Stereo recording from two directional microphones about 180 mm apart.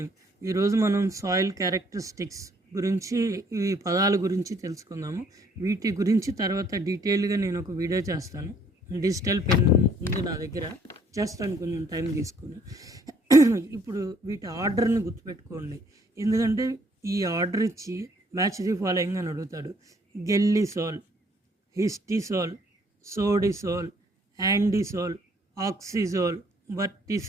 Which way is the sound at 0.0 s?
15° right (ahead or behind).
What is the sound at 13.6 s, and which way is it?
A man's voice, 15° right (ahead or behind).